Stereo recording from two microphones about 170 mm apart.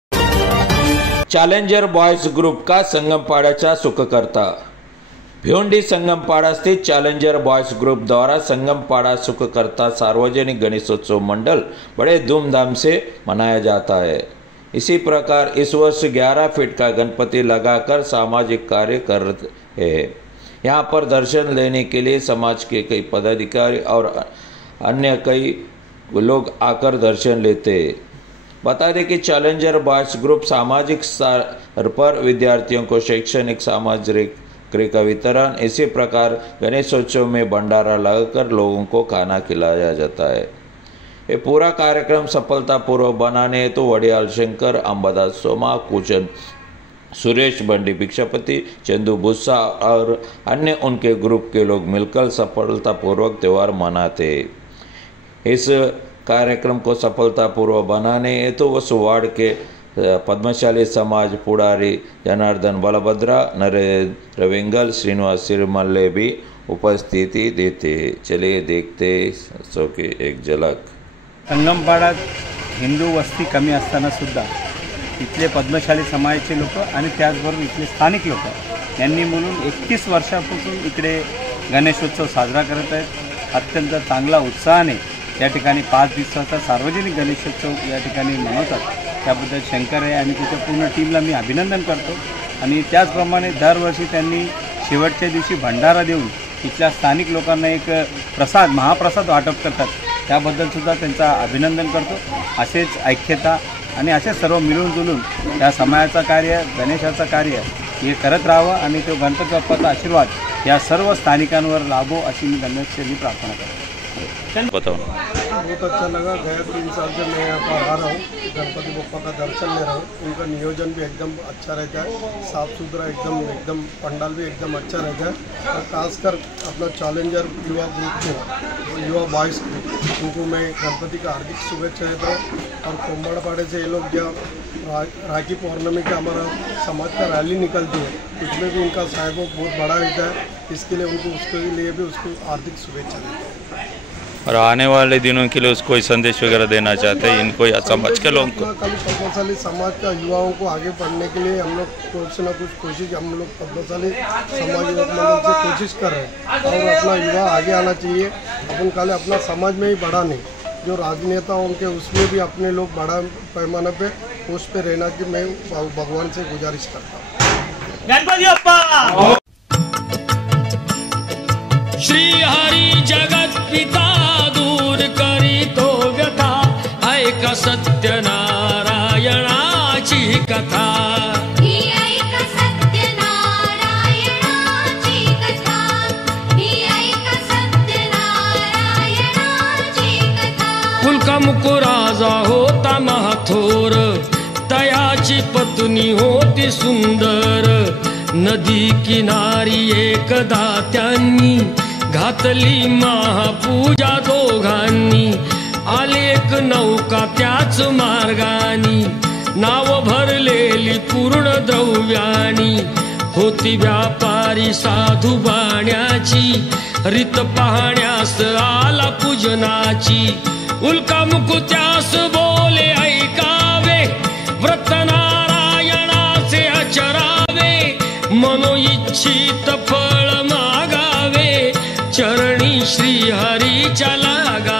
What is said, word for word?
Challenger boys group का संगमपाड़ा सुखकर्ता। भिवंडी संगमपाड़ा स्थित challenger boys group द्वारा संगमपाड़ा सुखकर्ता सार्वजनिक गणेशोत्सव मंडल बड़े धूमधाम से मनाया जाता है। इसी प्रकार इस वर्ष ग्यारह फीट का गणपति लगाकर सामाजिक कार्य कर रहे हैं। यहाँ पर दर्शन लेने के लिए समाज के कई पदाधिकारी और अन्य कई लोग आकर दर्शन लेते हैं। बता दें कि चैलेंजर बॉयज ग्रुप सामाजिक स्तर पर विद्यार्थियों को शैक्षणिक सामाजिक का वितरण, इसी प्रकार गणेशोत्सव में भंडारा लगाकर लोगों को खाना खिलाया जाता है। ये पूरा कार्यक्रम सफलतापूर्वक बनाने हेतु तो वडियाल शंकर, अंबादास सोमा, कुचन सुरेश, बंडी भिक्षापति, चंदू बुस्सा और अन्य उनके ग्रुप के लोग मिलकर सफलतापूर्वक त्यौहार मनाते। इस कार्यक्रम को सफलतापूर्वक बनाने हेतु तो उस वार्ड के पद्मशाली समाज पुडारी जनार्दन बलभद्रा, नरेंद्र वेंगल, श्रीनिवास सिरमल्ले भी उपस्थिति देते हैं। चलिए देखते सो की एक झलक। संगमपाड़ा हिंदू वस्ती कमी असताना सुद्धा इथले पद्मशाली समाजाचे लोक आणि त्याचबरोबर इथले स्थानिक लोक यांनी मिळून एकतीस वर्षापासून इकडे गणेशोत्सव साजरा करत आहेत। अत्यंत चांगला उत्साहाने या ठिकाणी पाच दिवसाचा सार्वजनिक गणेशोत्सव या ठिकाणी मनवतात। त्याबद्दल शंकर आहे आणि त्याच्या पूर्ण टीमला मी अभिनंदन करतो। आणि त्याचप्रमाणे दरवर्षी त्यांनी शेवटच्या दिवशी भंडारा देऊन इथल्या स्थानिक लोकांना एक प्रसाद महाप्रसाद वाटप करतात। त्याबद्दल सुद्धा त्यांचा अभिनंदन करतो। असेच ऐक्यता आणि असे सर्व मिळून जुळून या समाजाचं कार्य, गणेशाचं कार्य हे करत राहावं आणि तो गणपती बाप्पाचा आशीर्वाद या सर्व स्थानिकांवर लाभो अशी मी गणेशची प्रार्थना करतो। बताओ। बहुत अच्छा लगा। गया तीन साल से मैं यहाँ पर आ रहा हूँ, गणपति बप्पा का दर्शन ले रहा हूँ। उनका नियोजन भी एकदम अच्छा रहता है, साफ सुथरा एकदम एकदम पंडाल भी एकदम अच्छा रहता है। और खासकर अपना चैलेंजर युवा ग्रुप को, युवा बॉयज़ ग्रुप, उनको मैं गणपति का हार्दिक शुभेच्छा देता हूँ। और कोम्बाड़पाड़े से ये लोग क्या रा, राखी पौर्णमी का हमारा समाज का रैली निकलती है, उसमें भी इनका सहयोग बहुत बड़ा रहता है। इसके लिए उनको उसके लिए भी उसको हार्दिक शुभेच्छा देता हूँ। और आने वाले दिनों के लिए उसको कोई संदेश वगैरह देना चाहते हैं इनको या समाज के लोगों को? कल पद्मशाली समाज का युवाओं को आगे बढ़ने के लिए हम लोग कुछ ना कुछ कोशिश हम लोग पद्मशाली समाज मतलब से कोशिश कर रहे हैं। और अपना युवा आगे आना चाहिए। अपन खाली अपना समाज में ही बड़ा नहीं, जो राजनेता उनके उसमें भी अपने लोग बड़ा पैमाने पे उस पर रहना की मैं भगवान से गुजारिश करता हूँ। श्री हरि जगत पिता दूर करी तो व्यथा, ऐक सत्य नारायणाची कथा। ही ऐक सत्य नारायणाची कथा, ही ऐक सत्य नारायणाची कथा। फुलका मुकुराजा होता महाथोर, तयाची पत्नी होती सुंदर। नदी किनारी एकदा त्यांनी घातली महापूजा दोघांनी। आले एक नौका त्याच मार्गानी, नाव भरलेली पूर्ण द्रव्यानी। होती व्यापारी साधू बाण्याची, रीत पाहण्यास आला पूजनाची। उल्का मुकुत्यास बोले ऐकावे, व्रत नारायणाचे आचरावे। मनोइच्छित फळ मागावे, चरणी श्री हरीच्या लागा।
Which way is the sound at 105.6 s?
15° left (ahead or behind).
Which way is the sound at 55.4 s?
40° right (ahead or behind).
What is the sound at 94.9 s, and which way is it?
Speech, 15° left (ahead or behind).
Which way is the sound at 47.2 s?
40° right (ahead or behind).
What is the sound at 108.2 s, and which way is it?
Speech, 15° left (ahead or behind).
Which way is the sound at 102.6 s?
10° left (ahead or behind).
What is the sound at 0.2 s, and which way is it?
Music, centre (ahead or behind).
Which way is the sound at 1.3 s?
35° right (ahead or behind).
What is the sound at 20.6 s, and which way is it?
A man's voice, 35° right (ahead or behind).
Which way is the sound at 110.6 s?
15° left (ahead or behind).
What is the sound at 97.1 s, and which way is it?
Speech, 15° left (ahead or behind).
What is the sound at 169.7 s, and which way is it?
Music, centre (ahead or behind).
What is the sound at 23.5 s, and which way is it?
A man's voice, 35° right (ahead or behind).